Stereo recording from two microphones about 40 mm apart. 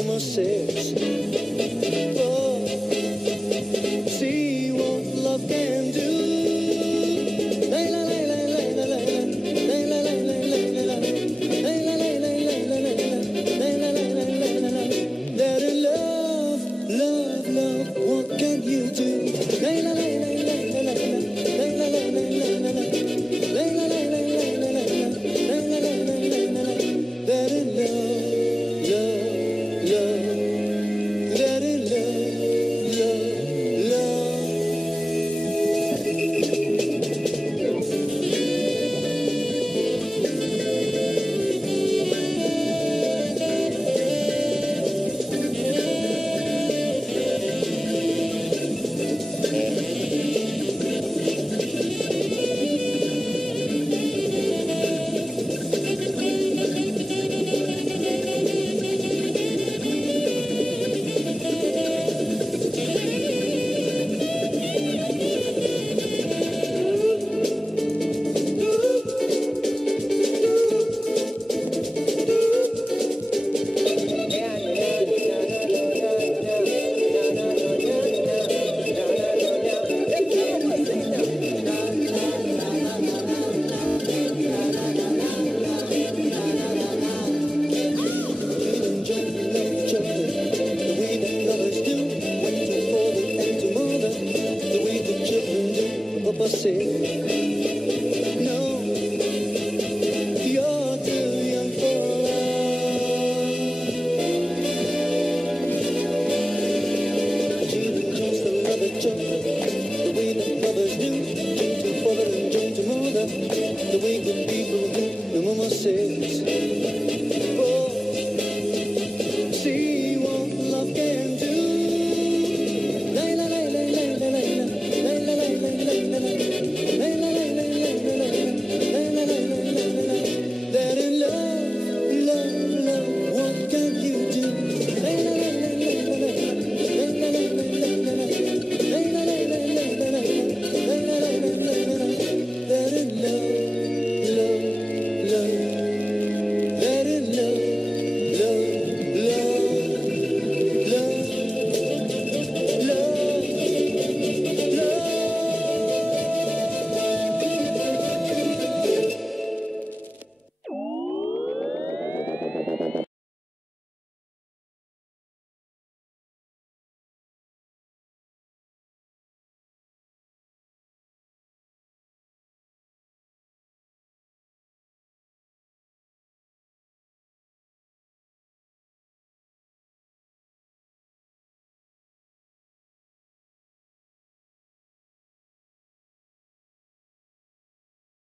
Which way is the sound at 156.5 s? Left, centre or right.
Centre.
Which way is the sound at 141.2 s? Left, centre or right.
Centre.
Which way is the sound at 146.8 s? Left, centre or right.
Centre.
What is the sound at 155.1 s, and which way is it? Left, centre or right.
Music, right.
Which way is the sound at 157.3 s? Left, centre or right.
Right.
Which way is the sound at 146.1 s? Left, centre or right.
Left.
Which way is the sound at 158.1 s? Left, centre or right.
Centre.